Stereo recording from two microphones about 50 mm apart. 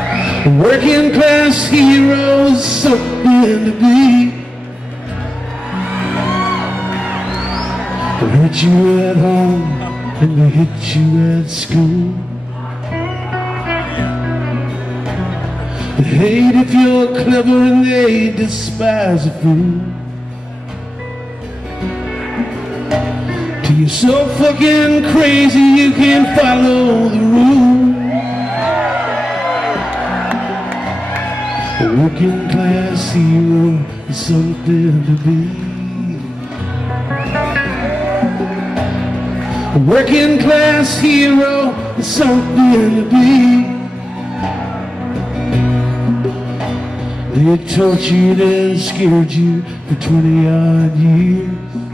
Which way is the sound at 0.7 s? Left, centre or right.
Centre.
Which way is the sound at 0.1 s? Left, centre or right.
Centre.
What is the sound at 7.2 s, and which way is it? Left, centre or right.
Music, centre.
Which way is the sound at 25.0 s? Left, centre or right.
Centre.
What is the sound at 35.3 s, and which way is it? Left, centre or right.
Music, centre.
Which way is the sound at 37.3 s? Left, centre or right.
Right.